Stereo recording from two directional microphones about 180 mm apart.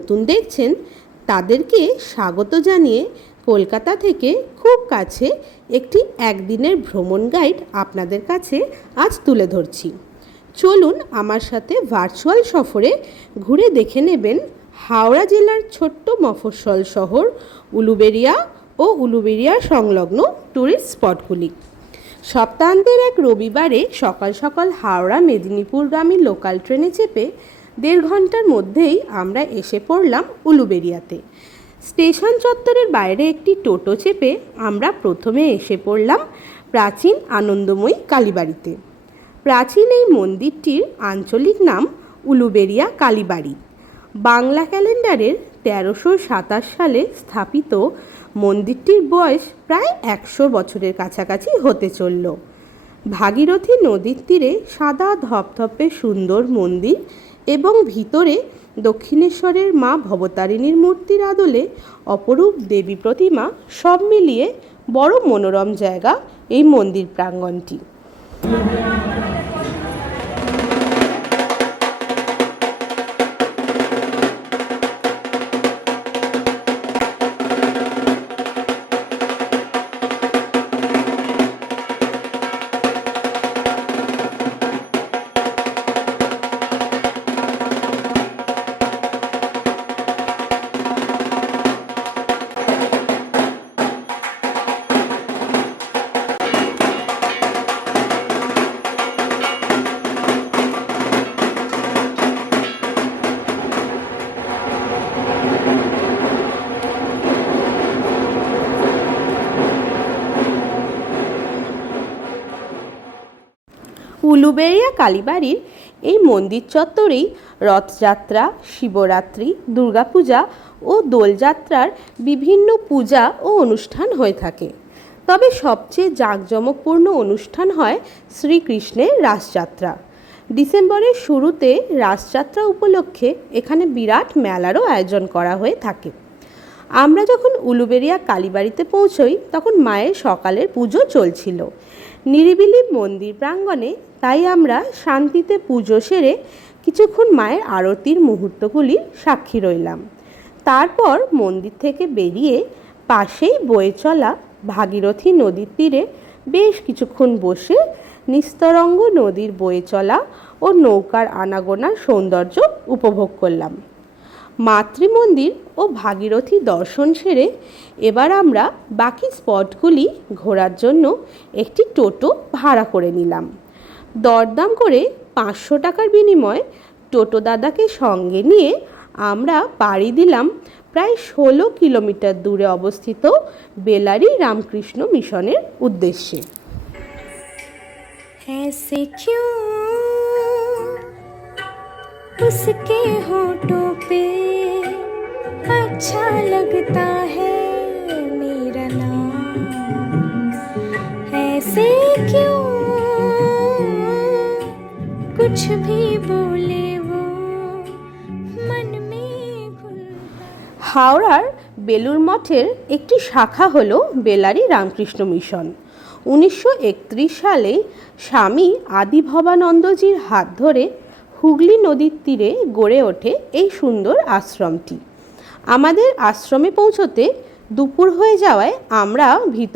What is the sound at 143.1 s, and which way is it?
A woman's voice, 10° right (ahead or behind).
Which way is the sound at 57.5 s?
15° right (ahead or behind).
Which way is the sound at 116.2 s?
15° left (ahead or behind).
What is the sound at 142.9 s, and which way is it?
A woman's voice, 10° left (ahead or behind).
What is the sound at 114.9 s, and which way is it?
A woman's voice, 10° right (ahead or behind).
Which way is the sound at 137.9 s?
5° right (ahead or behind).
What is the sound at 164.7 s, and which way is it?
A woman's voice, centre (ahead or behind).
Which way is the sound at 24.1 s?
25° right (ahead or behind).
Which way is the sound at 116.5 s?
Centre (ahead or behind).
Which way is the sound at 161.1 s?
10° right (ahead or behind).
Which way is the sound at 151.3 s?
10° left (ahead or behind).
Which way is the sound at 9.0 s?
25° right (ahead or behind).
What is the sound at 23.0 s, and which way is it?
A woman's voice, 20° right (ahead or behind).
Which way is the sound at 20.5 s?
5° right (ahead or behind).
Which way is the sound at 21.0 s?
30° right (ahead or behind).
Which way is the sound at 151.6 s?
10° right (ahead or behind).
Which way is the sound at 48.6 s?
10° right (ahead or behind).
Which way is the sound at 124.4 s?
15° right (ahead or behind).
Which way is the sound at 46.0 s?
10° right (ahead or behind).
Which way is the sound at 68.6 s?
10° left (ahead or behind).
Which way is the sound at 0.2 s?
20° right (ahead or behind).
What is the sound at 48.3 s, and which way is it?
A woman's voice, centre (ahead or behind).